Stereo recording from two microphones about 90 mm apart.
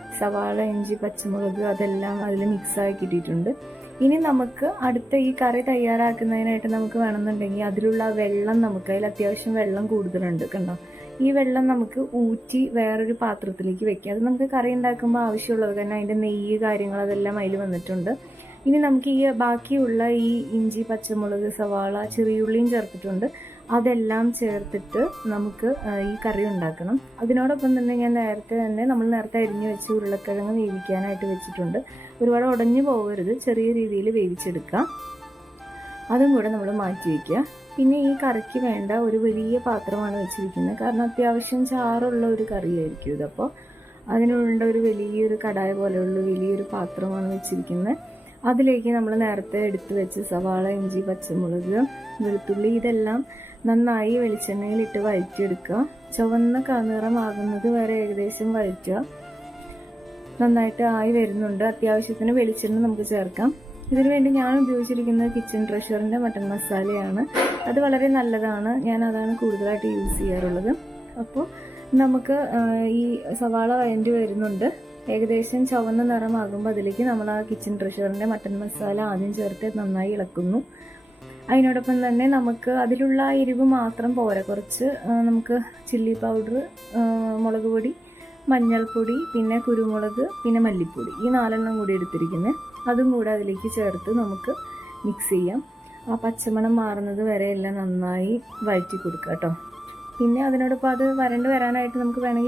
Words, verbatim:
സവാള, ഇഞ്ചി, പച്ചമുളക് അതെല്ലാം അതിൽ മിക്സാക്കി ഇട്ടിട്ടുണ്ട്. ഇനി നമുക്ക് അടുത്ത ഈ കറി തയ്യാറാക്കുന്നതിനായിട്ട് നമുക്ക് വേണമെന്നുണ്ടെങ്കിൽ അതിലുള്ള വെള്ളം, നമുക്ക് അതിൽ അത്യാവശ്യം വെള്ളം കൂടുതലുണ്ട് കണ്ടോ. ഈ വെള്ളം നമുക്ക് ഊറ്റി വേറൊരു പാത്രത്തിലേക്ക് വെക്കാം. അത് നമുക്ക് കറി ഉണ്ടാക്കുമ്പോൾ ആവശ്യമുള്ളത്, കാരണം അതിൻ്റെ നെയ്യ് കാര്യങ്ങൾ അതെല്ലാം അതിൽ വന്നിട്ടുണ്ട്. ഇനി നമുക്ക് ഈ ബാക്കിയുള്ള ഈ ഇഞ്ചി, പച്ചമുളക്, സവാള, ചെറിയുള്ളിയും ചേർത്തിട്ടുണ്ട്. അതെല്ലാം ചേർത്തിട്ട് നമുക്ക് ഈ കറി ഉണ്ടാക്കണം. അതിനോടൊപ്പം തന്നെ ഞാൻ നേരത്തെ തന്നെ നമ്മൾ നേരത്തെ അരിഞ്ഞു വെച്ച് ഉരുളക്കിഴങ്ങ് വേവിക്കാനായിട്ട് വെച്ചിട്ടുണ്ട്. ഒരുപാട് ഉടഞ്ഞു പോകരുത്, ചെറിയ രീതിയിൽ വേവിച്ചെടുക്കാം. അതും കൂടെ നമ്മൾ മാറ്റി വയ്ക്കുക. പിന്നെ ഈ കറിക്ക് വേണ്ട ഒരു വലിയ പാത്രമാണ് വെച്ചിരിക്കുന്നത്, കാരണം അത്യാവശ്യം ചാറുള്ള ഒരു കറിയായിരിക്കും ഇത്. അപ്പോൾ അതിനുവേണ്ട ഒരു വലിയൊരു കടായ പോലെയുള്ള വലിയൊരു പാത്രമാണ് വെച്ചിരിക്കുന്നത്. അതിലേക്ക് നമ്മൾ നേരത്തെ എടുത്തു വെച്ച് സവാള, ഇഞ്ചി, പച്ചമുളക്, വെളുത്തുള്ളി ഇതെല്ലാം നന്നായി വെളിച്ചെണ്ണയിലിട്ട് വഴറ്റിയെടുക്കുക. ചുവന്ന കനിറമാകുന്നത് വരെ ഏകദേശം വഴറ്റുക. നന്നായിട്ട് ആയി വരുന്നുണ്ട്. അത്യാവശ്യത്തിന് വെളിച്ചെണ്ണ നമുക്ക് ചേർക്കാം. ഇതിനു വേണ്ടി ഞാൻ ഉപയോഗിച്ചിരിക്കുന്നത് കിച്ചൺ ട്രഷറിൻ്റെ മട്ടൺ മസാലയാണ്. അത് വളരെ നല്ലതാണ്, ഞാൻ അതാണ് കൂടുതലായിട്ട് യൂസ് ചെയ്യാറുള്ളത്. അപ്പോൾ നമുക്ക് ഈ സവാള വഴറ്റി വരുന്നുണ്ട്. ഏകദേശം ചുവന്ന നിറമാകുമ്പോൾ അതിലേക്ക് നമ്മൾ ആ കിച്ചൺ ട്രഷറിൻ്റെ മട്ടൺ മസാല ആദ്യം ചേർത്ത് നന്നായി ഇളക്കുന്നു. അതിനോടൊപ്പം തന്നെ നമുക്ക് അതിലുള്ള എരിവ് മാത്രം പോരാ, കുറച്ച് നമുക്ക് ചില്ലി പൗഡർ, മുളക് പൊടി, മഞ്ഞൾപ്പൊടി, പിന്നെ കുരുമുളക്, പിന്നെ മല്ലിപ്പൊടി, ഈ നാലെണ്ണം കൂടി എടുത്തിരിക്കുന്നത്. അതും കൂടെ അതിലേക്ക് ചേർത്ത് നമുക്ക് മിക്സ് ചെയ്യാം. ആ പച്ചമണം മാറുന്നത് വരെ എല്ലാം നന്നായി വഴറ്റി കൊടുക്കുക കേട്ടോ. പിന്നെ അതിനോടൊപ്പം അത് വരണ്ട് വരാനായിട്ട് നമുക്ക് വേണമെങ്കിൽ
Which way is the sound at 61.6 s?
30° right (ahead or behind).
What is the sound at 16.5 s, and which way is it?
A woman's voice, 25° right (ahead or behind).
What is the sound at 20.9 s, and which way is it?
A woman's voice, 25° right (ahead or behind).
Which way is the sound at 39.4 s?
Centre (ahead or behind).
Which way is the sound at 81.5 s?
35° right (ahead or behind).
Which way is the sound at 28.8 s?
25° right (ahead or behind).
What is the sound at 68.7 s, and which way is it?
Speech, 25° right (ahead or behind).